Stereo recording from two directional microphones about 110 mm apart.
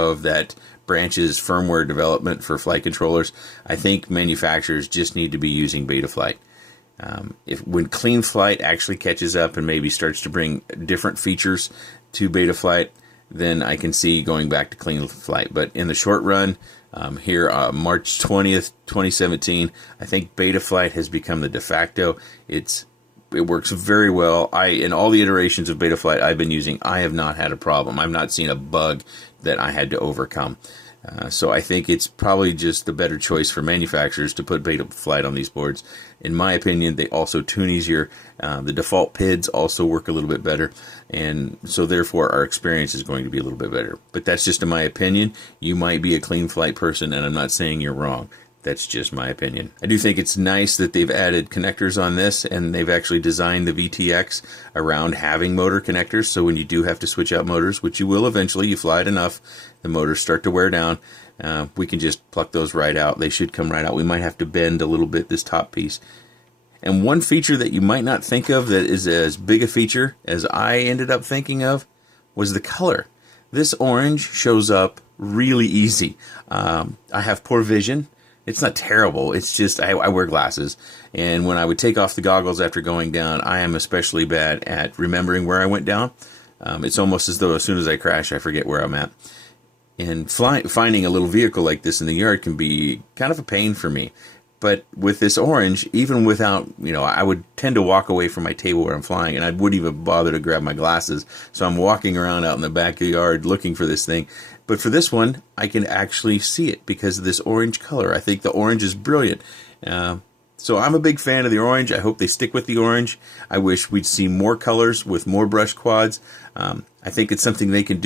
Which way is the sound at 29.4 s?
30° left (ahead or behind).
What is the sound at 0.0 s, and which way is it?
Speech, 35° left (ahead or behind).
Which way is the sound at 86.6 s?
40° left (ahead or behind).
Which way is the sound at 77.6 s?
5° left (ahead or behind).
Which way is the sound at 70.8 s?
25° left (ahead or behind).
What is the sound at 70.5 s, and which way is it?
Speech, 25° left (ahead or behind).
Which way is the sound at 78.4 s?
20° left (ahead or behind).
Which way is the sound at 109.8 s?
45° left (ahead or behind).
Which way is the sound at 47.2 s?
35° left (ahead or behind).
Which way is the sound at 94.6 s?
30° left (ahead or behind).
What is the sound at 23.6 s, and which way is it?
Speech, 30° left (ahead or behind).